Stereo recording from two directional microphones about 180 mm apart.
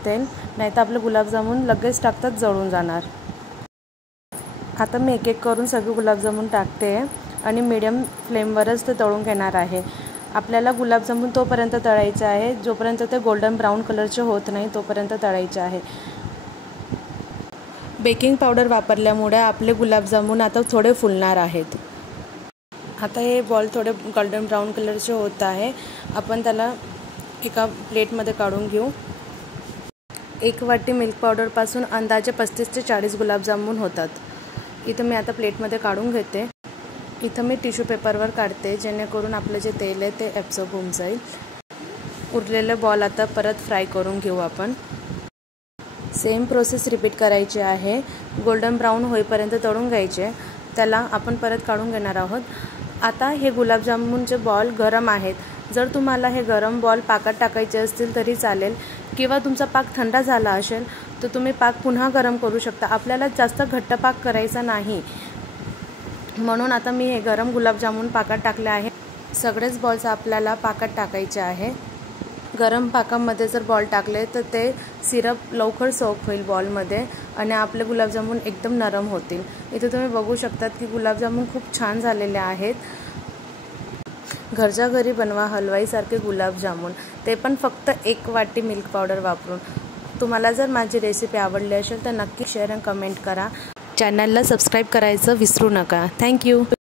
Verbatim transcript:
तेल, नाही तर आपले गुलाबजामुन लगेच टाकतात जळून जाणार। आता मी एक एक करून सगळे गुलाबजामुन टाकते आणि मीडियम फ्लेमवरच ते तळून घेणार आहे। आपल्याला गुलाबजामुन तोपर्यंत तळायचे आहे जोपर्यंत ते गोल्डन ब्राउन कलरचे होत नाही तोपर्यंत तळायचे आहे। बेकिंग पावडर वापरल्यामुळे आपले गुलाबजामुन आता थोडे फुलणार आहेत। आता हे बॉल थोडे गोल्डन ब्राउन कलरचे होत आहे। आपण त्याला एका प्लेटमध्ये काढून घेऊ। एक वाटी मिल्क पावडरपासून अंदाजे पस्तीस ते चाळीस गुलाबजामुन होतात। इथं मी आता प्लेटमध्ये काढून घेते। इथं मी टिश्यू पेपरवर काढते जेणेकरून आपलं जे तेल आहे ते ॲब्सॉर्ब होऊन जाईल। उरलेले बॉल आता परत फ्राय करून घेऊ आपण। सेम प्रोसेस रिपीट करायची आहे। गोल्डन ब्राउन होईपर्यंत तळून घ्यायचे, त्याला आपण परत काढून घेणार आहोत। आता हे गुलाबजामुनचे बॉल गरम आहेत। जर तुम्हाला हे गरम बॉल पाकात टाकायचे असतील तरी चालेल किंवा तुमचा पाक थंड झाला असेल तर तुम्ही पाक पुन्हा गरम करू शकता। आपल्याला जास्त घट्ट पाक करायचा नाही, म्हणून आता मी हे गरम गुलाबजामुन पाकात टाकले आहे। सगळेच बॉल्स आपल्याला पाकात टाकायचे आहे। गरम पाकामध्ये जर बॉल टाकले तर ते सिरप लवकर सोक होईल बॉलमध्ये आणि आपले गुलाबजामुन एकदम नरम होतील। इथे तुम्ही बघू शकतात की गुलाबजामुन खूप छान झालेले आहेत। घरच्या घरी बनवा हलवाईसारखे गुलाबजामुन, ते पण फक्त एक वाटी मिल्क पावडर वापरून। तुम्हाला जर माझी रेसिपी आवडली असेल तर नक्की शेअर आणि कमेंट करा। चॅनलला सबस्क्राईब करायचं विसरू नका। थँक्यू।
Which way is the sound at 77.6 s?
15° left (ahead or behind).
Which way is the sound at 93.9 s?
55° left (ahead or behind).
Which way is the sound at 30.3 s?
15° left (ahead or behind).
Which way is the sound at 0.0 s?
10° left (ahead or behind).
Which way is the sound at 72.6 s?
25° left (ahead or behind).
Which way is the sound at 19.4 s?
40° left (ahead or behind).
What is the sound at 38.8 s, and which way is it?
Speech, 15° left (ahead or behind).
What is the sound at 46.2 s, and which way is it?
A woman's voice, 25° left (ahead or behind).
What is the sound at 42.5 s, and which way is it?
Speech, 10° left (ahead or behind).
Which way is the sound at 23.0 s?
10° left (ahead or behind).